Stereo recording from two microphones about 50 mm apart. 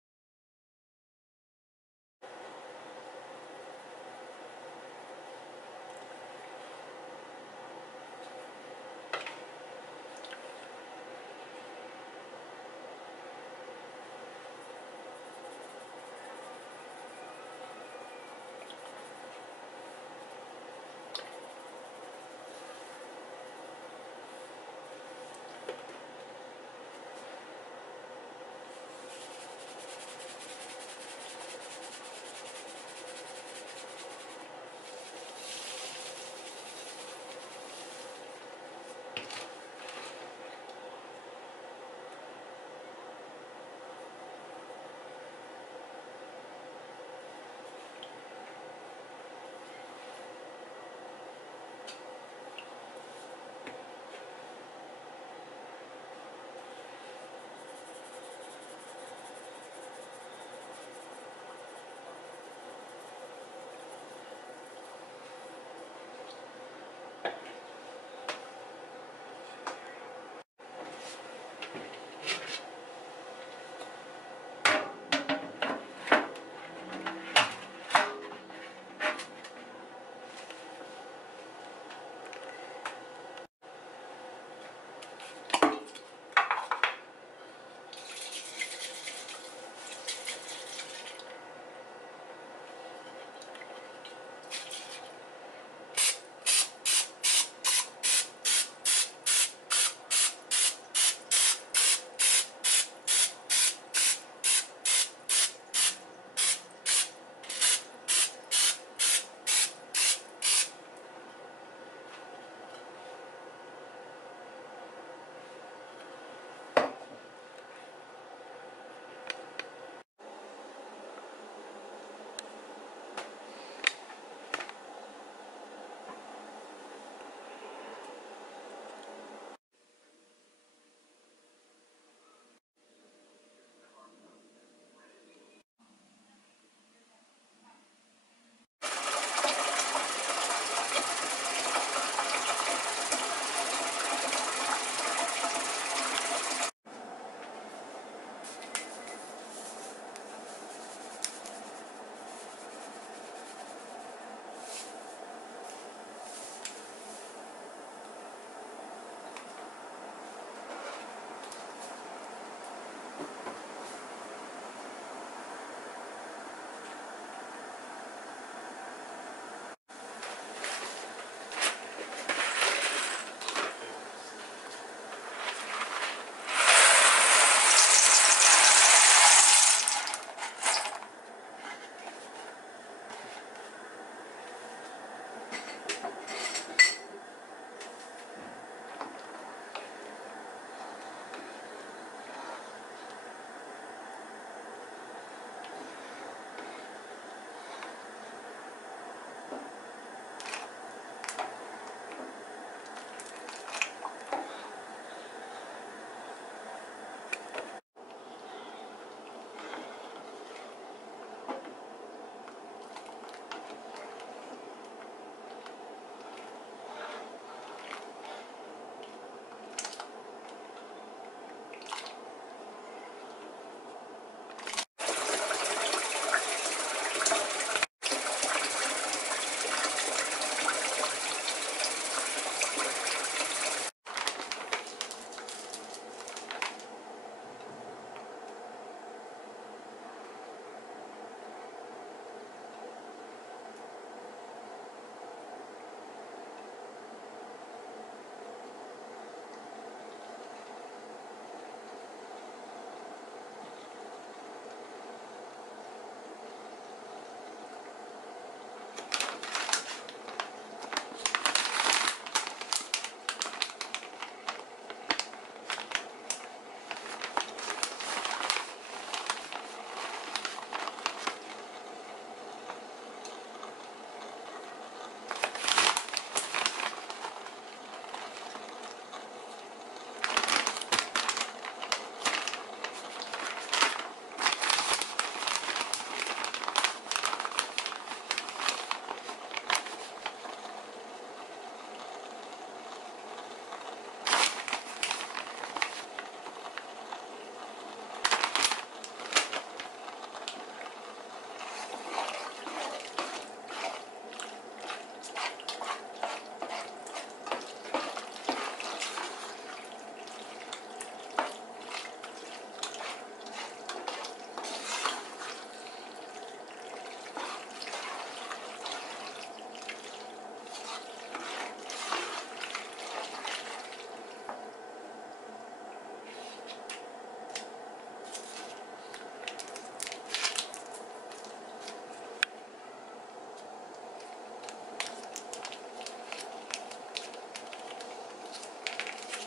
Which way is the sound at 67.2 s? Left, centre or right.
Left.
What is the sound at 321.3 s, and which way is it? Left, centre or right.
Water, centre.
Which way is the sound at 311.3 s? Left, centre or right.
Centre.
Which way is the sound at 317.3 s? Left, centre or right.
Centre.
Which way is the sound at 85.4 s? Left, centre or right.
Left.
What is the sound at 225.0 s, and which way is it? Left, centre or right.
Mechanisms, centre.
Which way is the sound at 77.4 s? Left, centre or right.
Left.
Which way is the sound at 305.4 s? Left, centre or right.
Centre.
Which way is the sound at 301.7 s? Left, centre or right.
Centre.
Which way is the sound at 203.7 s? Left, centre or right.
Centre.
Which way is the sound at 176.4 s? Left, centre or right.
Centre.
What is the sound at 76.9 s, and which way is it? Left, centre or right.
Bird, centre.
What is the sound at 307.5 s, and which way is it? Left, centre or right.
Water tap, centre.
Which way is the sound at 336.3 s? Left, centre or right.
Centre.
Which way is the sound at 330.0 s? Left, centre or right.
Centre.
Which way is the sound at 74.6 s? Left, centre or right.
Left.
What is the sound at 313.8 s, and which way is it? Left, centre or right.
Dishes, centre.